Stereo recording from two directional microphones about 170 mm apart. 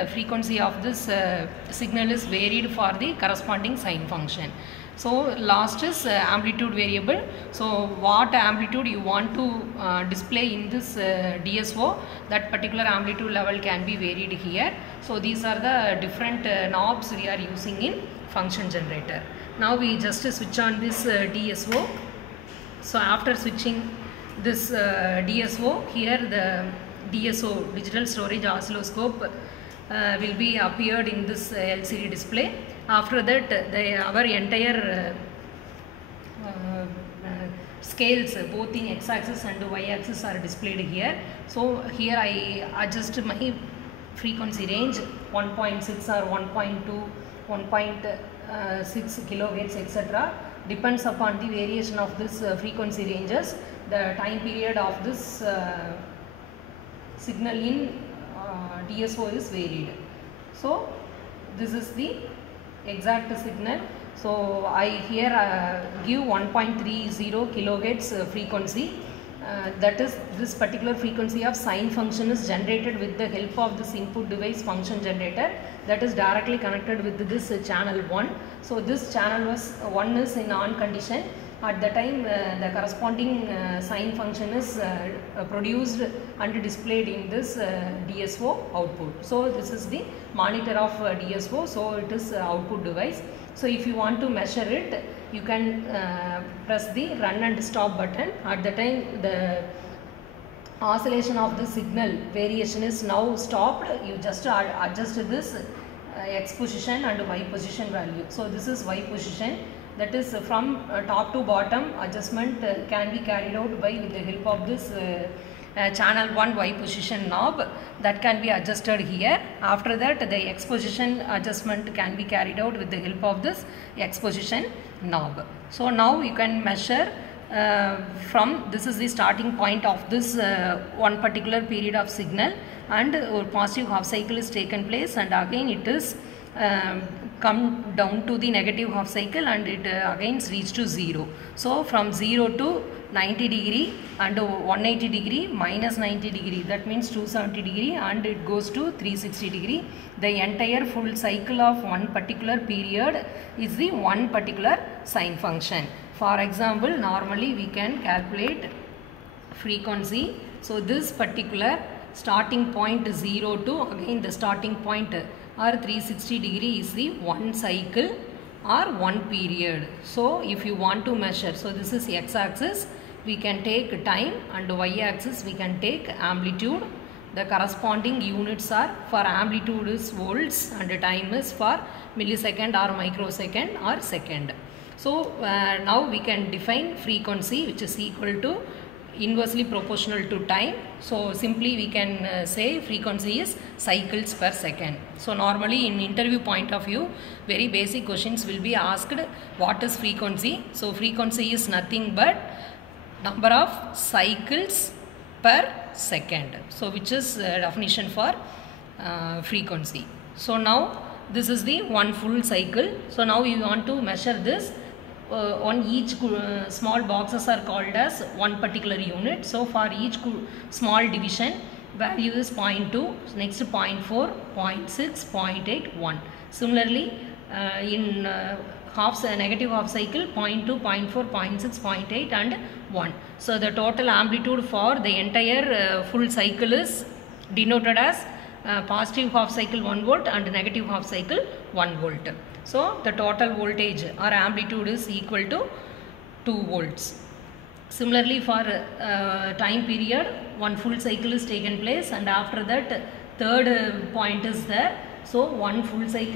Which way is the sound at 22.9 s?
65° right (ahead or behind).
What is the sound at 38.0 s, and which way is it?
A woman's voice, 60° right (ahead or behind).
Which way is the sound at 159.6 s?
65° right (ahead or behind).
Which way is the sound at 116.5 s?
65° right (ahead or behind).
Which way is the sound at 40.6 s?
60° right (ahead or behind).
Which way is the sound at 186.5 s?
60° right (ahead or behind).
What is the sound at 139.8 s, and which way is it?
A woman's voice, 60° right (ahead or behind).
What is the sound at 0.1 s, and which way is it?
A woman's voice, 65° right (ahead or behind).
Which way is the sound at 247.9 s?
60° right (ahead or behind).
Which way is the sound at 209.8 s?
55° right (ahead or behind).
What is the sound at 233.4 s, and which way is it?
A woman's voice, 55° right (ahead or behind).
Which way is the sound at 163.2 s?
60° right (ahead or behind).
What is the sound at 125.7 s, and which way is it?
A woman's voice, 65° right (ahead or behind).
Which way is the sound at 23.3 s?
65° right (ahead or behind).